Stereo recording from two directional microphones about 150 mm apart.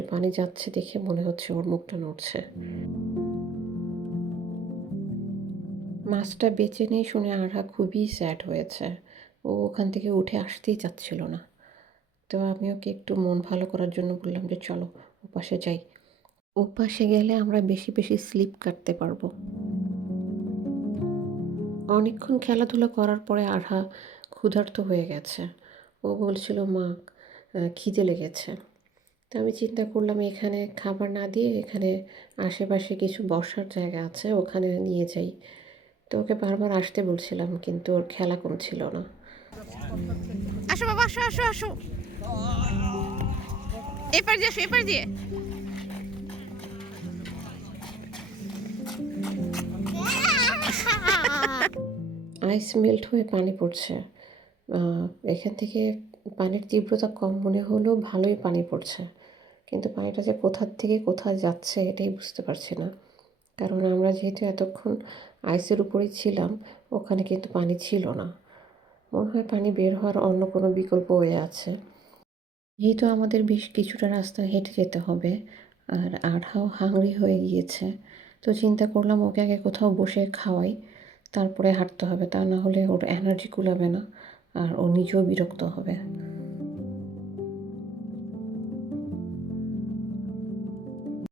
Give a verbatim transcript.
পানি যাচ্ছে দেখে মনে হচ্ছে ওর মুখটা নড়ছে। মাছটা বেঁচে নেই শুনে আরহা খুবই স্যাড হয়েছে। ও ওখান থেকে উঠে আসতেই চাচ্ছিল না। তো আমি ওকে একটু মন ভালো করার জন্য বললাম যে চলো ওপাশে যাই, ওপাশে গেলে আমরা বেশি বেশি স্লিপ কাটতে পারবো। অনেকক্ষণ খেলাধুলা করার পরে আরহা ক্ষুধার্ত হয়ে গেছে। ও বলছিল মা খিদে লেগেছে। তো আমি চিন্তা করলাম এখানে খাবার না দিয়ে এখানে আশেপাশে কিছু বসার জায়গা আছে, ওখানে নিয়ে যাই। তো ওকে বারবার আসতে বলছিলাম কিন্তু ওর খেলা কমছিল না। আসো বাবা, আসো আসো আসো, এপার দিয়ে আসো, এপার দিয়ে। আইস মেল্ট হয়ে পানি পড়ছে। এখান থেকে পানির তীব্রতা কম মনে হলেও ভালোই পানি পড়ছে, কিন্তু পানিটা যে কোথার থেকে কোথায় যাচ্ছে এটাই বুঝতে পারছি না। কারণ আমরা যেহেতু এতক্ষণ আইসের উপরেই ছিলাম, ওখানে কিন্তু পানি ছিল না। মনে হয় পানি বের হওয়ার অন্য কোনো বিকল্প ওয়ে আছে। যেহেতু আমাদের বেশ কিছুটা রাস্তা হেঁটে যেতে হবে আর আরহাও হাংরি হয়ে গিয়েছে, তো চিন্তা করলাম ওকে আগে কোথাও বসে খাওয়াই, তারপরে হাঁটতে হবে। তা না হলে ওর এনার্জি কুলাবে না আর ও নিজেও বিরক্ত হবে।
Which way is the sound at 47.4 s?
30° left (ahead or behind).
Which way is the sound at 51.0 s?
5° right (ahead or behind).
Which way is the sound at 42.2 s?
25° right (ahead or behind).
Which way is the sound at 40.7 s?
Centre (ahead or behind).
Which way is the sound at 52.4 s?
40° right (ahead or behind).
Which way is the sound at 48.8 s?
Centre (ahead or behind).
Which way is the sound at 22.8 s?
60° right (ahead or behind).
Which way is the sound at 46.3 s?
40° left (ahead or behind).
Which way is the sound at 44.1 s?
5° left (ahead or behind).